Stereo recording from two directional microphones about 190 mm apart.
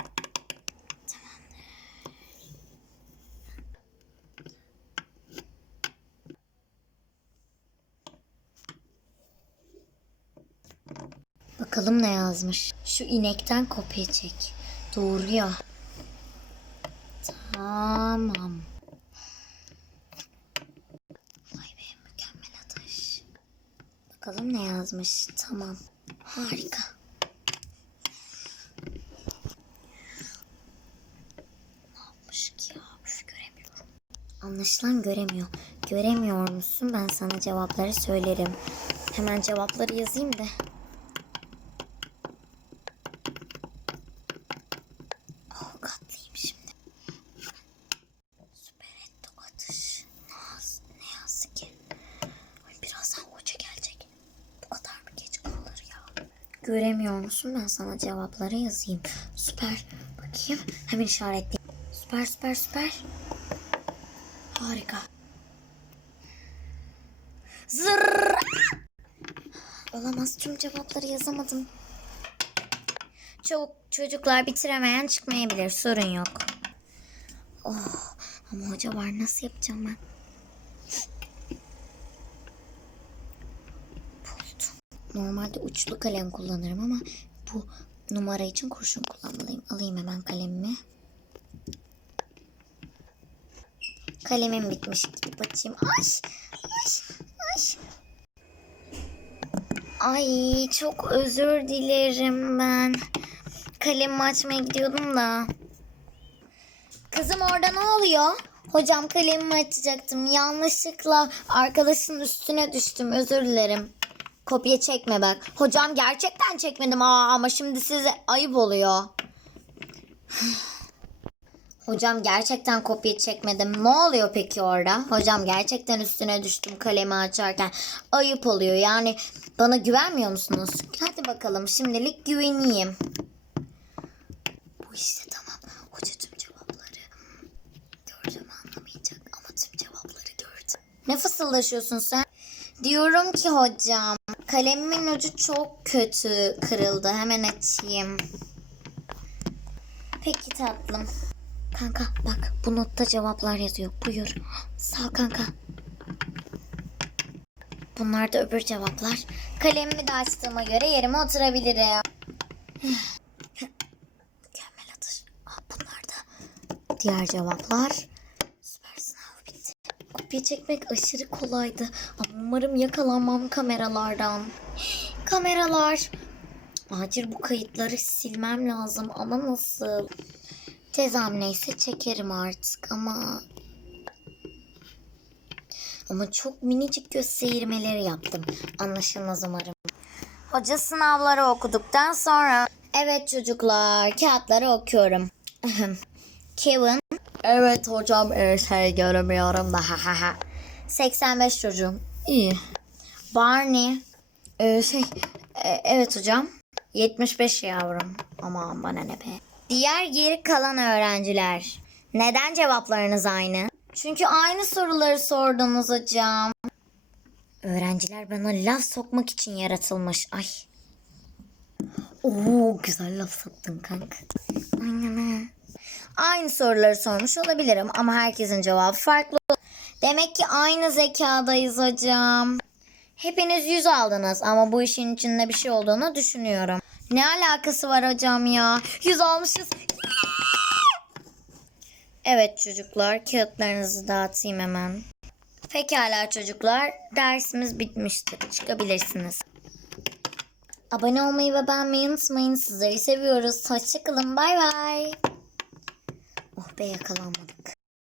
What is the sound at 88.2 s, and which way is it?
A woman's voice, 10° right (ahead or behind).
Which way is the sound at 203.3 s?
20° right (ahead or behind).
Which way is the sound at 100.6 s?
Centre (ahead or behind).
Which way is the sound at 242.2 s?
5° right (ahead or behind).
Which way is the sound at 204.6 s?
10° right (ahead or behind).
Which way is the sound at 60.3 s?
15° right (ahead or behind).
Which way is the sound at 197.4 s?
15° right (ahead or behind).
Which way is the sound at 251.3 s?
15° right (ahead or behind).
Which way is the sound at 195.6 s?
20° right (ahead or behind).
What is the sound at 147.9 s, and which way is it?
A woman's voice, 10° right (ahead or behind).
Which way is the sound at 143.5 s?
35° right (ahead or behind).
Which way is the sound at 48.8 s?
15° right (ahead or behind).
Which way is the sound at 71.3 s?
15° right (ahead or behind).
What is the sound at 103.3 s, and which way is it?
Speech, centre (ahead or behind).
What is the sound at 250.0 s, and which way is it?
Computer keyboard, 25° right (ahead or behind).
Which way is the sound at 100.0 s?
20° left (ahead or behind).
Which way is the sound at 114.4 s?
15° right (ahead or behind).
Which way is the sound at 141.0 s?
15° right (ahead or behind).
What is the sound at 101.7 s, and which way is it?
Child singing, 5° right (ahead or behind).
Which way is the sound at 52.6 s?
15° right (ahead or behind).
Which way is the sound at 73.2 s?
5° right (ahead or behind).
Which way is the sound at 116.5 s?
35° right (ahead or behind).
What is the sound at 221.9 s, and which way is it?
A woman's voice, 5° right (ahead or behind).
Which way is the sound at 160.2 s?
15° right (ahead or behind).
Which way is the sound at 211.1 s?
5° right (ahead or behind).